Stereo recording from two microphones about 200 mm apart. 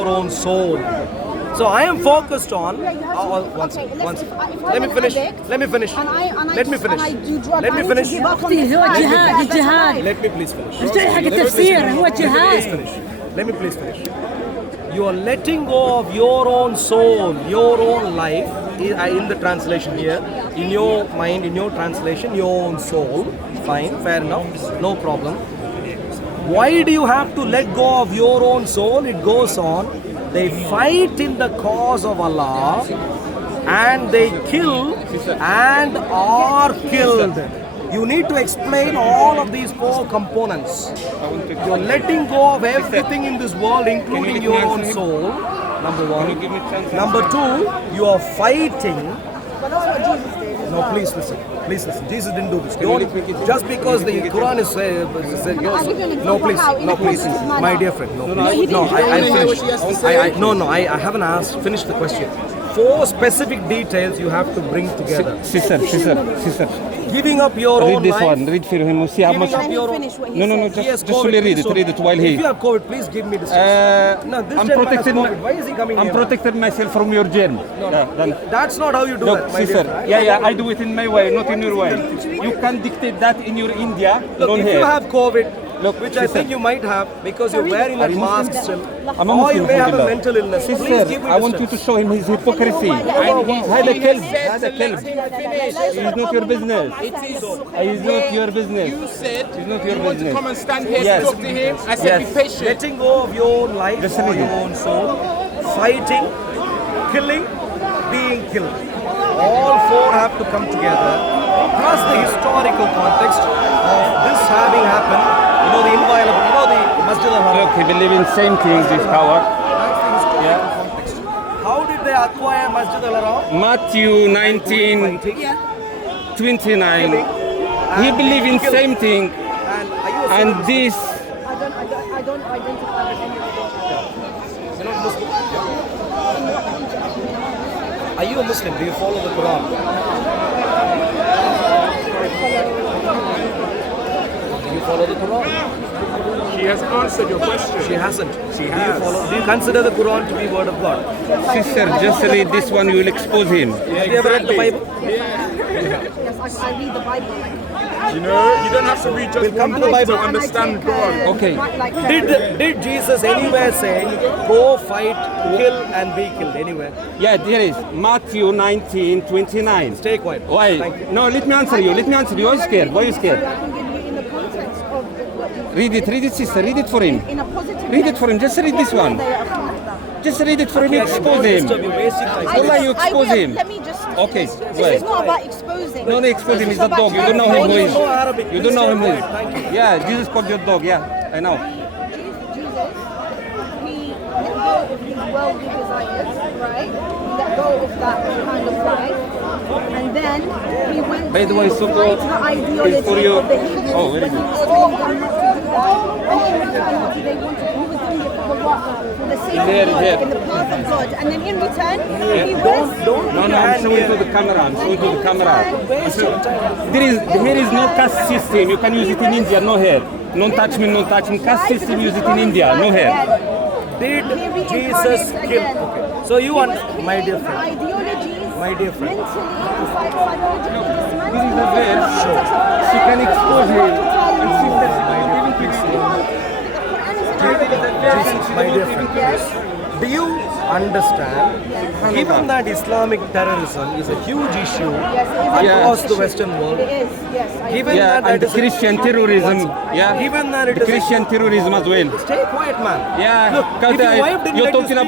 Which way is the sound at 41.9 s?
5° right (ahead or behind).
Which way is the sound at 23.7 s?
10° right (ahead or behind).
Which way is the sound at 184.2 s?
55° right (ahead or behind).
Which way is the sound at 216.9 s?
45° right (ahead or behind).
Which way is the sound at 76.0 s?
45° right (ahead or behind).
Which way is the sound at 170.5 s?
50° right (ahead or behind).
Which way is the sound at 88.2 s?
5° right (ahead or behind).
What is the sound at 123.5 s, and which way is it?
Speech, 35° right (ahead or behind).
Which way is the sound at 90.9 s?
30° right (ahead or behind).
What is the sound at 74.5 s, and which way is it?
Speech, 45° right (ahead or behind).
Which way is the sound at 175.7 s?
55° right (ahead or behind).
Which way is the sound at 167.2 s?
60° right (ahead or behind).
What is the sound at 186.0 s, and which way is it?
A man's voice, 55° right (ahead or behind).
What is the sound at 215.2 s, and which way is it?
Speech, 55° right (ahead or behind).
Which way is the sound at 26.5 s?
5° right (ahead or behind).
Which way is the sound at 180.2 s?
60° right (ahead or behind).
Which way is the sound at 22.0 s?
10° right (ahead or behind).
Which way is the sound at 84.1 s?
30° right (ahead or behind).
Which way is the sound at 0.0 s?
5° right (ahead or behind).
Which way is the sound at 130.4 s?
55° right (ahead or behind).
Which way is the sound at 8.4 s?
60° right (ahead or behind).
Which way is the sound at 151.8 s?
60° right (ahead or behind).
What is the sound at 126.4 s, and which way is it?
Speech, 55° right (ahead or behind).